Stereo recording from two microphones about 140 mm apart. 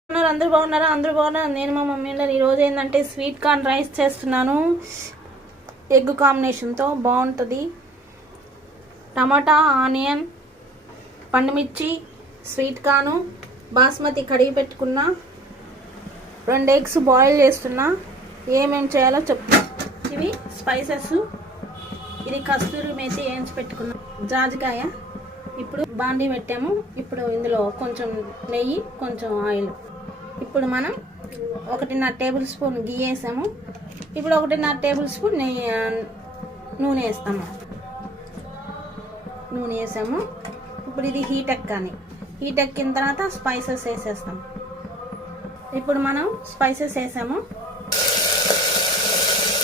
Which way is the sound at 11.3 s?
5° right (ahead or behind).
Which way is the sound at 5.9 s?
20° right (ahead or behind).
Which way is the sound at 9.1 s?
5° right (ahead or behind).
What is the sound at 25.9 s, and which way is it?
A woman's voice, 15° right (ahead or behind).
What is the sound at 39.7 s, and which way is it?
A woman's voice, 15° right (ahead or behind).